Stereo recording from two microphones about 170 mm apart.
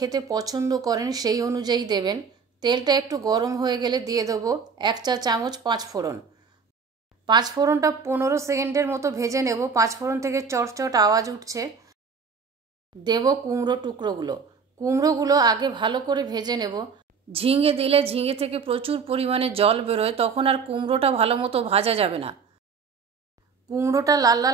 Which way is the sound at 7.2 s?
25° right (ahead or behind).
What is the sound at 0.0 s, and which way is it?
A woman's voice, 20° right (ahead or behind).